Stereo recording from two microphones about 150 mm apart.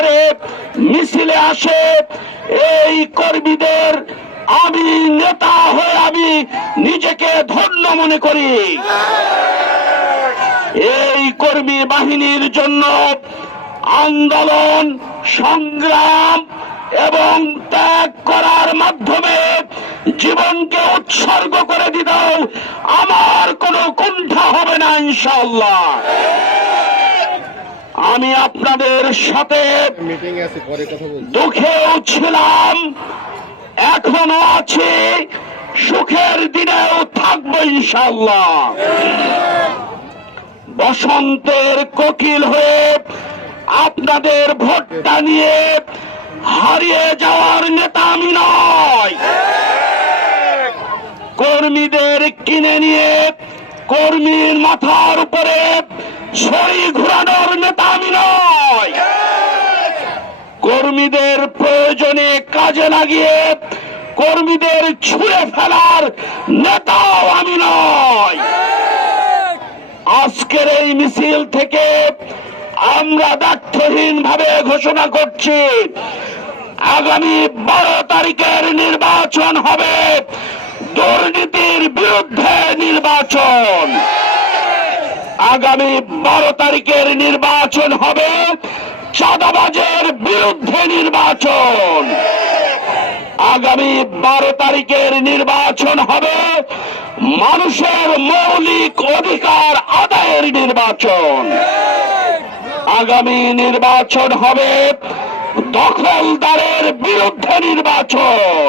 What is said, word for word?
মিছিলে আসে, এই কর্মীদের আমি নেতা হয়ে আমি নিজেকে ধন্য মনে করি। এই কর্মী বাহিনীর জন্য আন্দোলন সংগ্রাম এবং ত্যাগ করার মাধ্যমে জীবনকে উৎসর্গ করে দিতেও আমার কোনো কুণ্ঠা হবে না ইনশাআল্লাহ। আমি আপনাদের সাথে দুঃখেও ছিলাম, এখনো আছি, সুখের দিনেও থাকবো ইনশাআল্লাহ। বসন্তের কোকিল হয়ে আপনাদের ভোটটা নিয়ে হারিয়ে যাওয়ার নেতা আমি নয়। কর্মীদের কিনে নিয়ে কর্মীর মাথার উপরে ছড়ি ঘুরানোর নেতা আমি নয়। কর্মীদের প্রয়োজনে কাজে লাগিয়ে কর্মীদের ছুঁড়ে ফেলার নেতাও আমি নয়। আজকের এই মিছিল থেকে আমরা দায়িত্বহীন ভাবে ঘোষণা করছি, আগামী বারো তারিখের নির্বাচন হবে দুর্নীতির বিরুদ্ধে নির্বাচন। আগামী বারো তারিখের নির্বাচন হবে চাঁদাবাজের বিরুদ্ধে নির্বাচন। আগামী বারো তারিখের নির্বাচন হবে মানুষের মৌলিক অধিকার আদায়ের নির্বাচন। আগামী নির্বাচন হবে দখলদারের বিরুদ্ধে নির্বাচন।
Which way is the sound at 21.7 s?
50° left (ahead or behind).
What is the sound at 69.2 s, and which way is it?
Crowd, 20° right (ahead or behind).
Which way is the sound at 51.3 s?
45° left (ahead or behind).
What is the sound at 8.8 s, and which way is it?
Speech, 25° left (ahead or behind).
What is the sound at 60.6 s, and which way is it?
A man's voice, 45° left (ahead or behind).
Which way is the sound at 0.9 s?
45° left (ahead or behind).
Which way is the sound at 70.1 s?
50° left (ahead or behind).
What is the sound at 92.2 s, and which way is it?
Crowd, 60° left (ahead or behind).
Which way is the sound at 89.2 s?
45° left (ahead or behind).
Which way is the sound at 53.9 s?
45° left (ahead or behind).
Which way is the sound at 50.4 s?
65° left (ahead or behind).